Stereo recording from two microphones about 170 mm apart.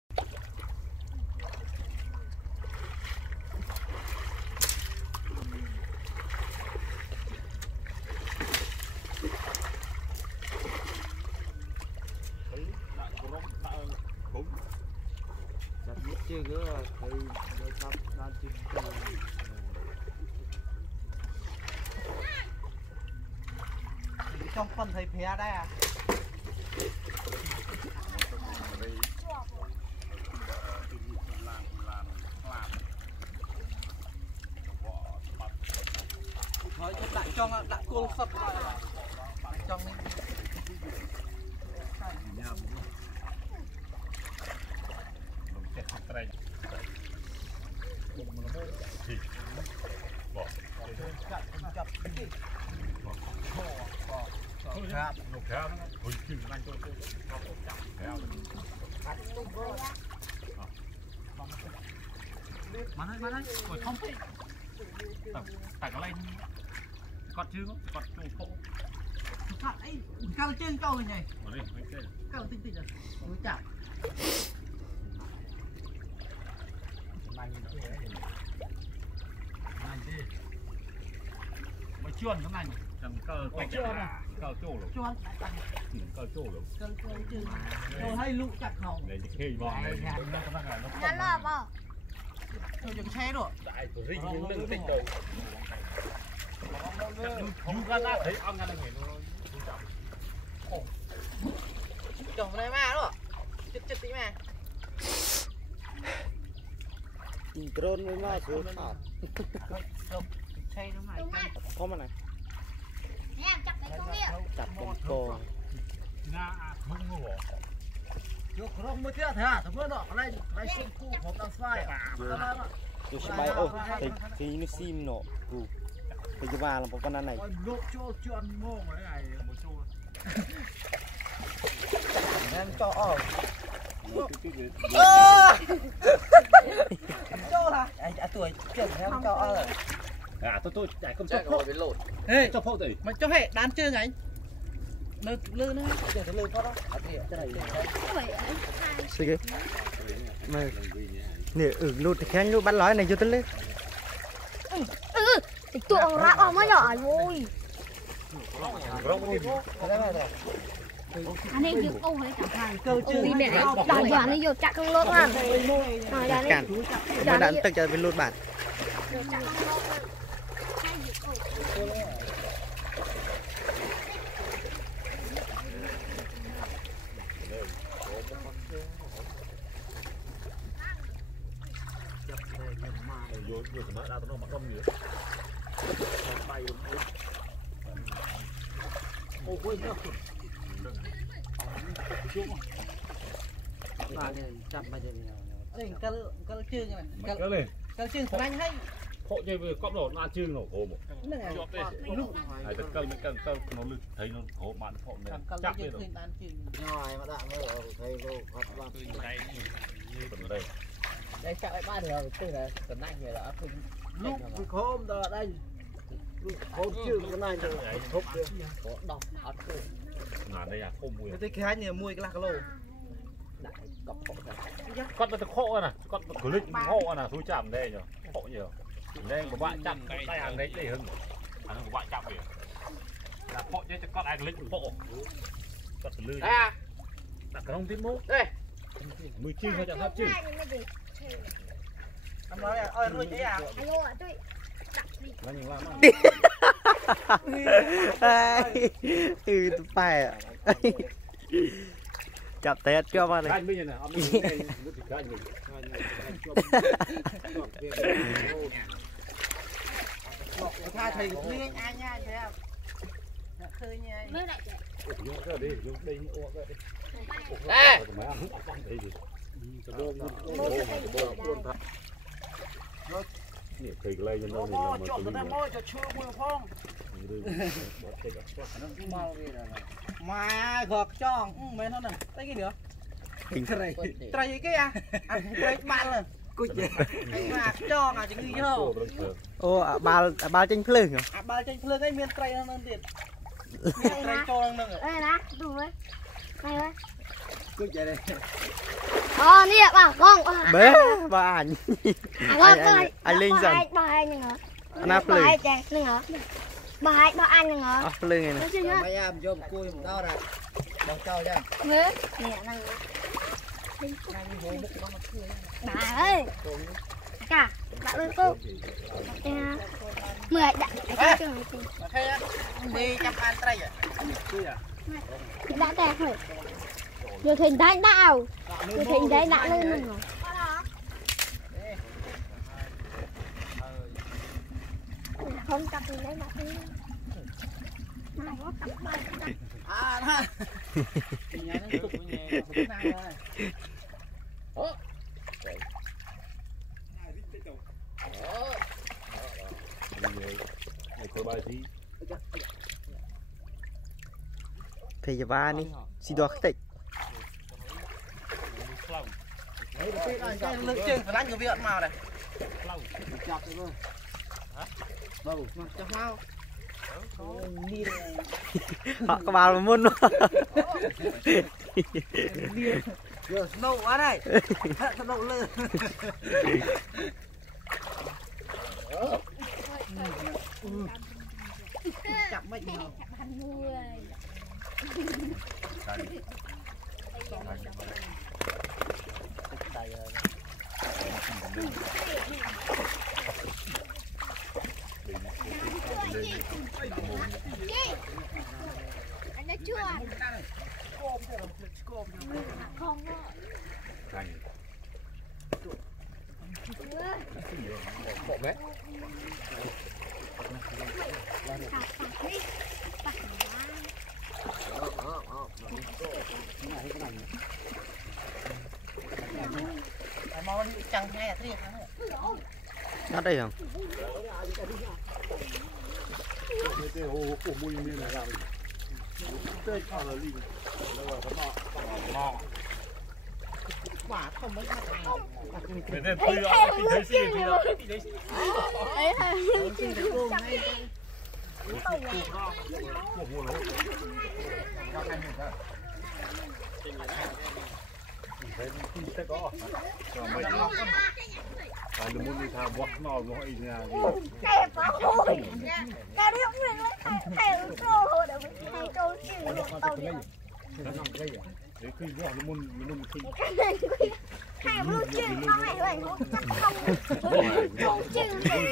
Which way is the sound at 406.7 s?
55° left (ahead or behind).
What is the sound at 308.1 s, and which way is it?
Speech, centre (ahead or behind).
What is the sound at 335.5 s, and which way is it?
Speech, 15° right (ahead or behind).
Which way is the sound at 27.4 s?
15° left (ahead or behind).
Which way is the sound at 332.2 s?
Centre (ahead or behind).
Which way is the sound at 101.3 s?
30° left (ahead or behind).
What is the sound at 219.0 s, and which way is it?
Speech, centre (ahead or behind).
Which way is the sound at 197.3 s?
15° right (ahead or behind).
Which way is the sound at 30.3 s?
20° left (ahead or behind).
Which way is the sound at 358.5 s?
15° right (ahead or behind).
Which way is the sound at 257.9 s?
10° left (ahead or behind).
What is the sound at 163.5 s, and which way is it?
Speech, 25° right (ahead or behind).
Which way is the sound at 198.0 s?
5° right (ahead or behind).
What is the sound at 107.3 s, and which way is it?
Trickle, 10° right (ahead or behind).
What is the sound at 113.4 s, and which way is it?
A child's voice, 30° right (ahead or behind).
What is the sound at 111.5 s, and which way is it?
Speech, 40° left (ahead or behind).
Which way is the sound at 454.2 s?
20° left (ahead or behind).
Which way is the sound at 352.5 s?
30° right (ahead or behind).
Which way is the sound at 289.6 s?
20° left (ahead or behind).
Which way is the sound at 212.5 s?
10° right (ahead or behind).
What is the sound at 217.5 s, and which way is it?
Speech, 20° right (ahead or behind).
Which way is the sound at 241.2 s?
60° right (ahead or behind).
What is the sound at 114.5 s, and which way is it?
Speech, 35° left (ahead or behind).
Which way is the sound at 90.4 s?
10° right (ahead or behind).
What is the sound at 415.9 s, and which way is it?
Speech, 50° left (ahead or behind).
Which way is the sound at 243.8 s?
65° right (ahead or behind).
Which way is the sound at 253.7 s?
10° right (ahead or behind).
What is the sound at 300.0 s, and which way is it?
A child's voice, 25° left (ahead or behind).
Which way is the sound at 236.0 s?
Centre (ahead or behind).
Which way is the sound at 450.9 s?
70° right (ahead or behind).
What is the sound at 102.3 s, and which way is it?
Speech, centre (ahead or behind).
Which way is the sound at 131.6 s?
40° right (ahead or behind).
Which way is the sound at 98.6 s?
25° right (ahead or behind).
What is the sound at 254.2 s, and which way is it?
Speech, 15° left (ahead or behind).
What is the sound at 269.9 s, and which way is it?
Speech, 30° right (ahead or behind).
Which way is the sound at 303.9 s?
50° left (ahead or behind).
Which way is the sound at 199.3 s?
25° right (ahead or behind).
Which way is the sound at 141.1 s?
25° right (ahead or behind).